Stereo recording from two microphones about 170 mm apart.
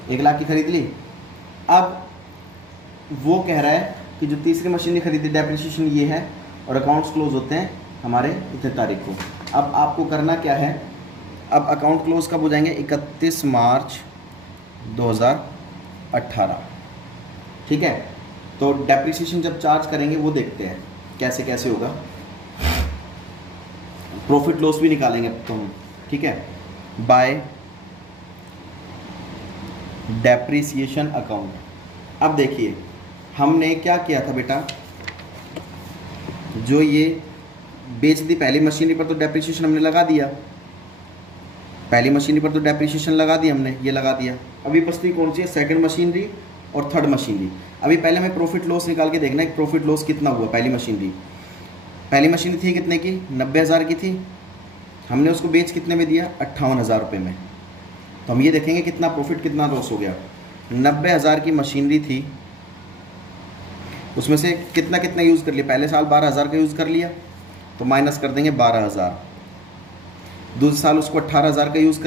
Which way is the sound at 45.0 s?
55° right (ahead or behind).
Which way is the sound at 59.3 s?
40° right (ahead or behind).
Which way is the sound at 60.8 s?
75° right (ahead or behind).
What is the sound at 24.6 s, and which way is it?
A man's voice, 45° right (ahead or behind).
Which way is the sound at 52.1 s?
65° right (ahead or behind).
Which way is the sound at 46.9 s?
55° right (ahead or behind).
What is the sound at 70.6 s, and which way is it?
Speech, 60° right (ahead or behind).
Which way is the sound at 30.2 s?
70° right (ahead or behind).